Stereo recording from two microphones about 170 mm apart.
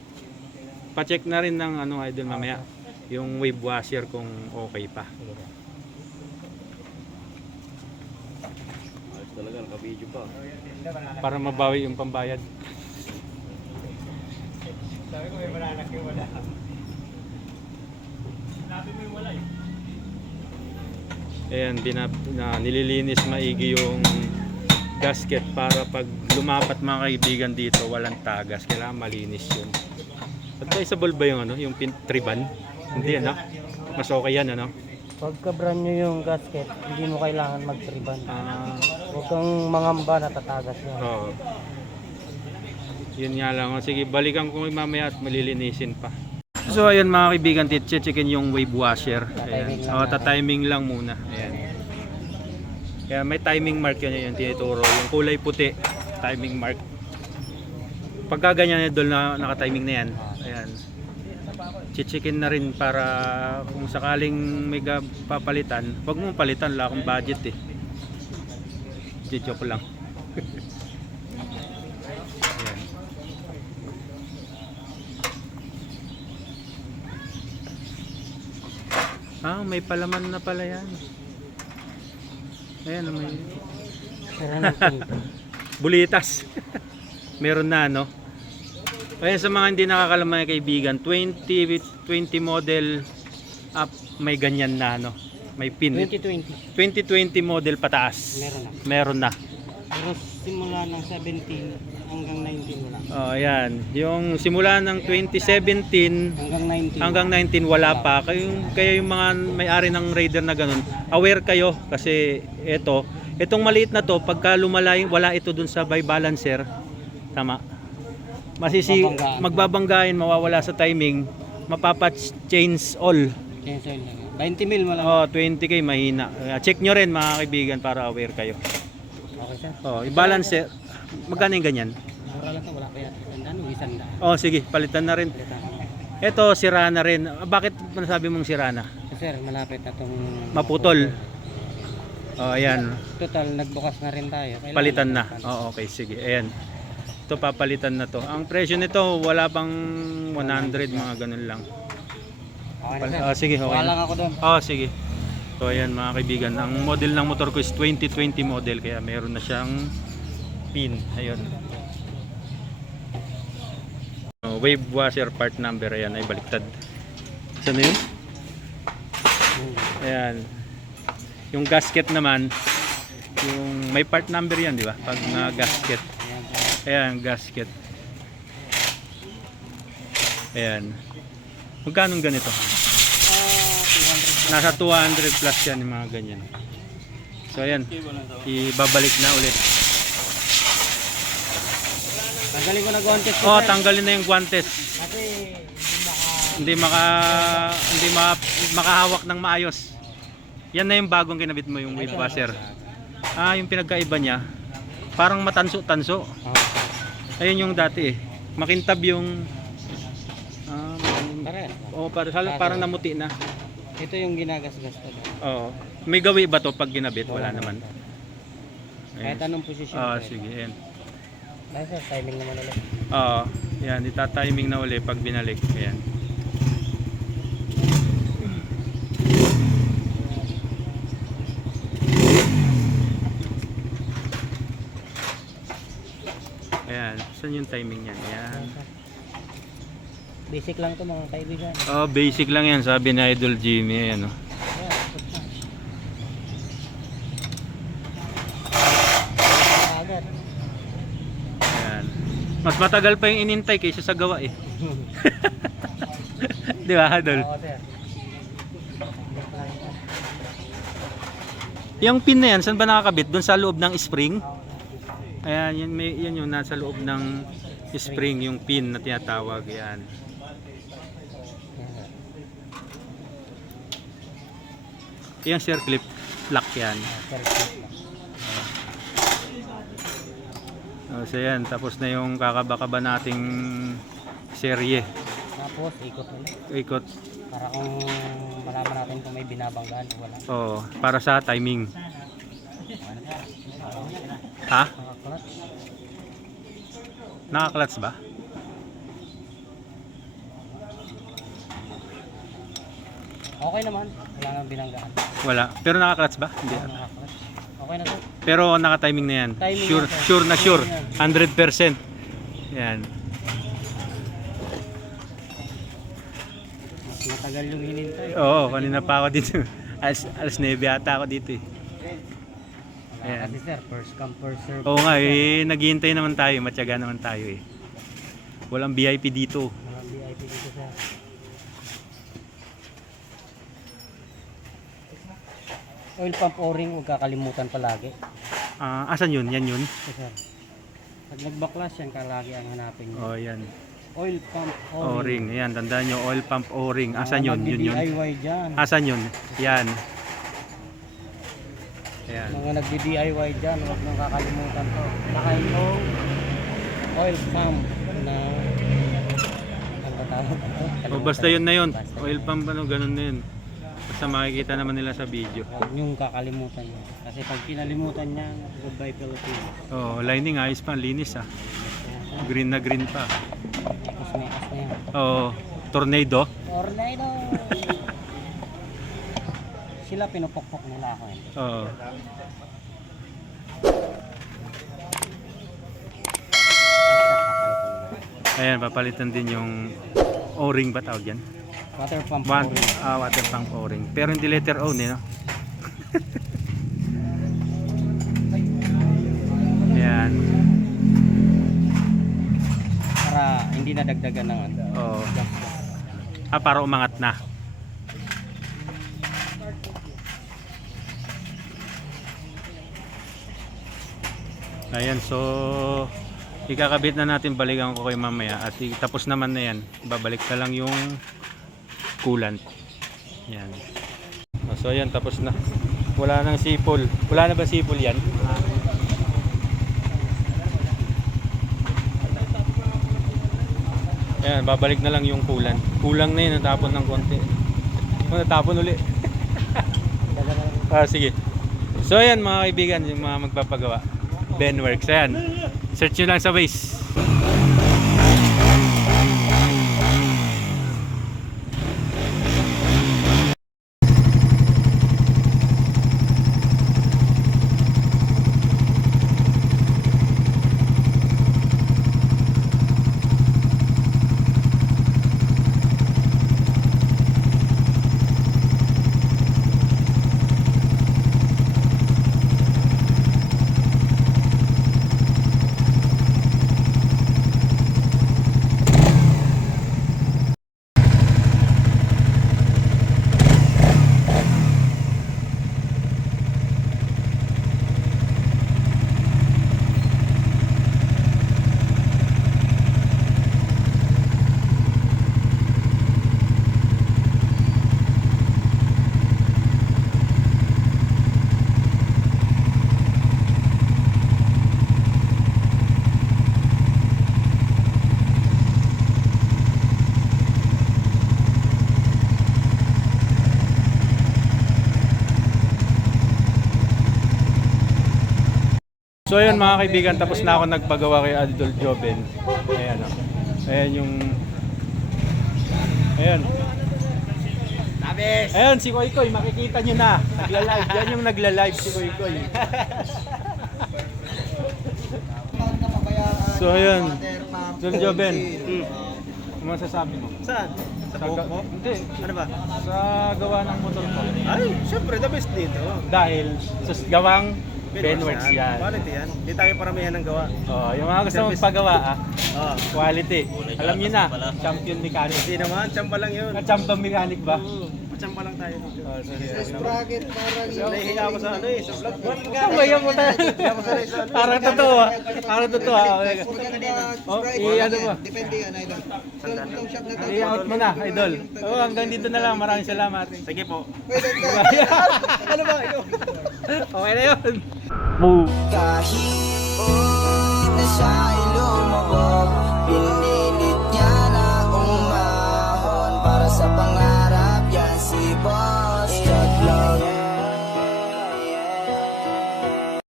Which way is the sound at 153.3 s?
15° left (ahead or behind).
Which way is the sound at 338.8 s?
5° left (ahead or behind).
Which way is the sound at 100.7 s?
45° left (ahead or behind).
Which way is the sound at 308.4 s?
5° left (ahead or behind).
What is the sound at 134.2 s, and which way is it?
A man's voice, 10° left (ahead or behind).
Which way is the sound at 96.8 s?
5° left (ahead or behind).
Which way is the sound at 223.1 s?
5° left (ahead or behind).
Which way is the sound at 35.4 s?
15° right (ahead or behind).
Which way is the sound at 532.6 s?
5° right (ahead or behind).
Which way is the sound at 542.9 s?
15° left (ahead or behind).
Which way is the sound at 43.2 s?
5° left (ahead or behind).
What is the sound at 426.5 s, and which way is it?
Speech, 10° left (ahead or behind).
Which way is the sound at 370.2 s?
20° left (ahead or behind).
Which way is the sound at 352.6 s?
90° left.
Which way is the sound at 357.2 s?
75° left (ahead or behind).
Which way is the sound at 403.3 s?
80° left.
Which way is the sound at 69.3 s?
5° left (ahead or behind).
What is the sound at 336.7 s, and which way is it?
Speech, 70° left (ahead or behind).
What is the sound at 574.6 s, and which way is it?
Speech, 25° left (ahead or behind).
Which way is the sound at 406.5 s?
5° left (ahead or behind).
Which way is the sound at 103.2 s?
5° left (ahead or behind).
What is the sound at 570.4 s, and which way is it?
A man's voice, 10° left (ahead or behind).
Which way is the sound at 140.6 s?
5° left (ahead or behind).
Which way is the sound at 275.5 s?
5° left (ahead or behind).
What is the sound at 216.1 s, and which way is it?
A man's voice, 10° left (ahead or behind).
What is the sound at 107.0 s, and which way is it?
Speech, 5° left (ahead or behind).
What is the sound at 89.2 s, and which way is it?
A man's voice, centre (ahead or behind).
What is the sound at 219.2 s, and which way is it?
Speech, 85° left.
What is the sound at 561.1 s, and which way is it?
Speech, 15° right (ahead or behind).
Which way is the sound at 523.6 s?
20° left (ahead or behind).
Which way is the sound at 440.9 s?
10° left (ahead or behind).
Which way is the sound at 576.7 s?
20° left (ahead or behind).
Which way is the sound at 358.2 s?
90° left.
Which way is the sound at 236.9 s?
5° left (ahead or behind).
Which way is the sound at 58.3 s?
Centre (ahead or behind).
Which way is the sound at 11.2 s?
10° right (ahead or behind).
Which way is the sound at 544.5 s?
10° right (ahead or behind).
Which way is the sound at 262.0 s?
25° left (ahead or behind).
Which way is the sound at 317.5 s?
80° left.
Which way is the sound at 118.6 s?
15° left (ahead or behind).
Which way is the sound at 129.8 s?
5° left (ahead or behind).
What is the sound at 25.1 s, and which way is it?
Speech, 5° left (ahead or behind).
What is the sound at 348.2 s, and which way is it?
Speech, 90° left.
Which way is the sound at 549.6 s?
10° right (ahead or behind).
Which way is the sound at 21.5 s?
5° left (ahead or behind).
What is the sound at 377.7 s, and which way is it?
Speech, 5° left (ahead or behind).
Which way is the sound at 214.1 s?
75° left (ahead or behind).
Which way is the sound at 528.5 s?
35° left (ahead or behind).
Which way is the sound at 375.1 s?
15° left (ahead or behind).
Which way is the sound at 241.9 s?
5° left (ahead or behind).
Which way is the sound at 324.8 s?
10° left (ahead or behind).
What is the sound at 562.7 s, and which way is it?
A man's voice, 10° left (ahead or behind).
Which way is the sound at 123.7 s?
65° left (ahead or behind).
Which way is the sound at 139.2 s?
75° left (ahead or behind).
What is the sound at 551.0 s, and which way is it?
A man's voice, 10° left (ahead or behind).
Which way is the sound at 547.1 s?
15° left (ahead or behind).